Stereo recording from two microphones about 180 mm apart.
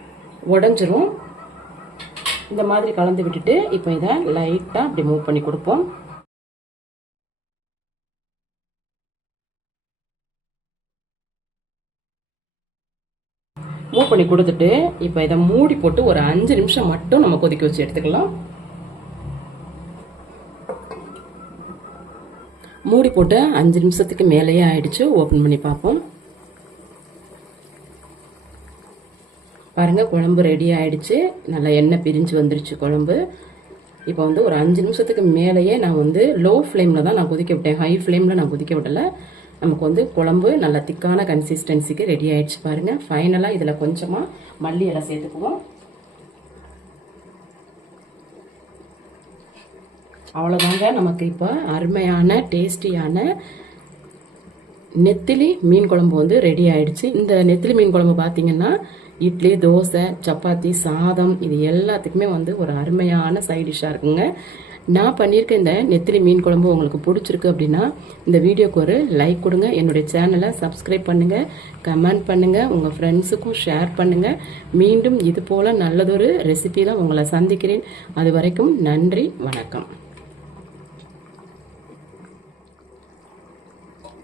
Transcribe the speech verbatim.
உடைஞ்சிரும். இந்த மாதிரி கலந்து விட்டுட்டு இப்போ இதை லைட்டாக அப்படி மூவ் பண்ணி கொடுப்போம். மூவ் பண்ணி கொடுத்துட்டு இப்போ இதை மூடி போட்டு ஒரு அஞ்சு நிமிஷம் மட்டும் நம்ம கொதிக்க வச்சு எடுத்துக்கலாம். மூடி போட்டு அஞ்சு நிமிஷத்துக்கு மேலேயே ஆயிடுச்சு. ஓப்பன் பண்ணி பார்ப்போம். பாருங்க, குழம்பு ரெடி ஆயிடுச்சு. நல்லா எண்ணெய் பிரிஞ்சு வந்துருச்சு குழம்பு. இப்போ வந்து ஒரு அஞ்சு நிமிஷத்துக்கு மேலேயே நான் வந்து லோ ஃப்ளேமில் தான் நான் கொதிக்க விட்டேன். ஹை ஃப்ளேமில் நான் கொதிக்க விடலை. நமக்கு வந்து குழம்பு நல்லா திக்கான கன்சிஸ்டன்சிக்கு ரெடி ஆயிடுச்சு. பாருங்க, ஃபைனலாக இதில் கொஞ்சமாக மல்லி இலை சேர்த்துக்குவோம். அவ்வளோதாங்க, நமக்கு இப்போ அருமையான டேஸ்டியான நெத்திலி மீன் குழம்பு வந்து ரெடி ஆயிடுச்சு. இந்த நெத்திலி மீன் குழம்பு பார்த்தீங்கன்னா இட்லி, தோசை, சப்பாத்தி, சாதம் இது எல்லாத்துக்குமே வந்து ஒரு அருமையான சைட் டிஷ்ஷாக இருக்குங்க. நான் பண்ணியிருக்க இந்த நெத்திலி மீன் குழம்பு உங்களுக்கு பிடிச்சிருக்கு அப்படின்னா இந்த வீடியோக்கு ஒரு லைக் கொடுங்க. என்னுடைய சேனலை சப்ஸ்கிரைப் பண்ணுங்கள், கமெண்ட் பண்ணுங்கள், உங்கள் ஃப்ரெண்ட்ஸுக்கும் ஷேர் பண்ணுங்கள். மீண்டும் இது போல் நல்லதொரு ரெசிபியில் உங்களை சந்திக்கிறேன். அது வரைக்கும் நன்றி, வணக்கம்.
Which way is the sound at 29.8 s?
55° right (ahead or behind).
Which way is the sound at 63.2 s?
55° right (ahead or behind).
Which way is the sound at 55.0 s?
60° right (ahead or behind).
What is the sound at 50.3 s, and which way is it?
Dishes, 35° right (ahead or behind).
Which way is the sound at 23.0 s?
55° right (ahead or behind).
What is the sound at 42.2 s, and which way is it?
A woman's voice, 60° right (ahead or behind).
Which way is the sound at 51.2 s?
45° right (ahead or behind).